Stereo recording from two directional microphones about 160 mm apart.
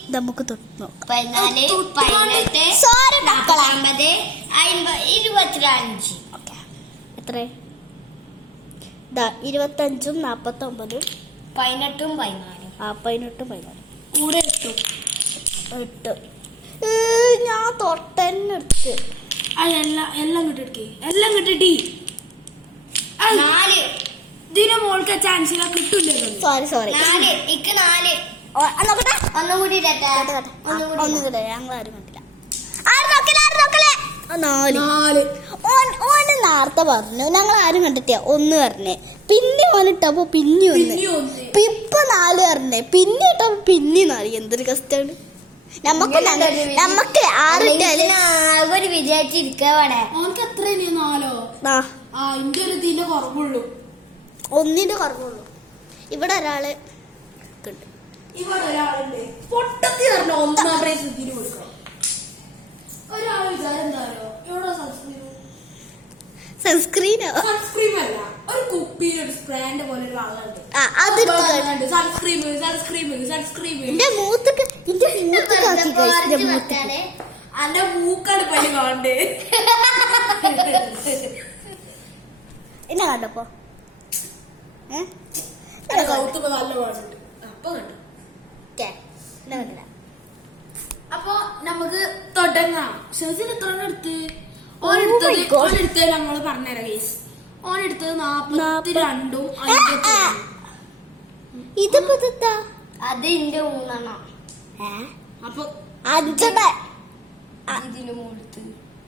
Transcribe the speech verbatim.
നമുക്ക് പതിനാല് പതിനെട്ട് നാൽപ്പത് അമ്പത് ഇരുപത്തിരഞ്ച്. എത്ര? ഇരുപത്തഞ്ചും നാൽപ്പത്തി ഒമ്പതും പതിനെട്ടും പതിനാലും. ആ പതിനെട്ടും പതിനാലും കൂടെ എട്ടും എട്ട്. ഞാൻ തൊട്ടന്നെ എടുത്ത് അതെല്ലാം എല്ലാം കിട്ടി എല്ലാം കിട്ടി. നാല് ഇതിന് മോൾക്ക് ചാൻസ് കിട്ടില്ല. സോറി സോറി നാല് ഇക്ക് നാല്. നോക്കട്ടെ ഒന്നും കൂടി ഒന്നും കൂടെ ഞങ്ങൾ ആരും കണ്ടില്ല. നാല് ഓന് നേരത്തെ പറഞ്ഞു, ഞങ്ങൾ ആരും കണ്ടിട്ടില്ല. ഒന്ന് പറഞ്ഞേ, പിന്നെ ഓനിട്ടപ്പോ പിന്നെ ഒന്ന്, ഇപ്പൊ നാല് പറഞ്ഞേ, പിന്നെ ഇട്ടപ്പോ പിന്നെ നാല്. എന്തൊരു കഷ്ടാണ്. നമ്മക്ക് നമ്മക്ക് ആറിട്ടാല് ഒരു വിചാരിച്ചിരിക്കവിടെ ഒന്നിന്റെ കുറവുള്ളൂ. ഇവിടെ ഒരാള് ഇവിടെ ഒരാളുണ്ട് പൊട്ടത്തി പറഞ്ഞ ഒന്നാം പ്രൈസ് ഇതിന് കൊടുക്കണം. ഒരാള് വിചാരം എന്താണോ എവിടെ സൺസ്ക്രീനോ സൺസ്ക്രീം അല്ല ഒരു കുപ്പിയിലൊരു സ്പ്രാൻഡ് പോലെ ഒരു വെള്ളമുണ്ട്. സൺസ്ക്രീം സൺസ്ക്രീം സൺസ്ക്രീം എന്റെ മൂത്തൊക്കെ അന്റെ മൂക്കാണ് പണി കാണണ്ടേ എന്നാ കണ്ടപ്പോ കൗത്തുമ്പോ നല്ല പാടുണ്ട്. അപ്പൊ കണ്ടു. അപ്പൊ നമുക്ക് തുടങ്ങാം. ഷെസിന് എത്ര എടുത്ത് ഓനെടുത്തത് ഓനെടുത്തത് നമ്മള് പറഞ്ഞുതരാം ഗൈസ്. ഓനെടുത്തത് നാപ്പത്തി രണ്ടും ഇതിപ്പോ അത് എന്റെ മൂന്നെണ്ണം. അപ്പൊ അഞ്ചെണ്ണ ഇതിന് മൂടുത്ത്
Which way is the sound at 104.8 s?
10° right (ahead or behind).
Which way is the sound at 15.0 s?
55° left (ahead or behind).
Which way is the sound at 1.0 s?
20° left (ahead or behind).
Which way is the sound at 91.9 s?
5° right (ahead or behind).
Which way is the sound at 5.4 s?
30° left (ahead or behind).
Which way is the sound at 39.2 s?
35° right (ahead or behind).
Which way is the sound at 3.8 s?
75° left (ahead or behind).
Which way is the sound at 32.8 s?
10° right (ahead or behind).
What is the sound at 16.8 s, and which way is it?
Child singing, centre (ahead or behind).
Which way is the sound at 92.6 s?
20° right (ahead or behind).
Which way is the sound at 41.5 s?
20° right (ahead or behind).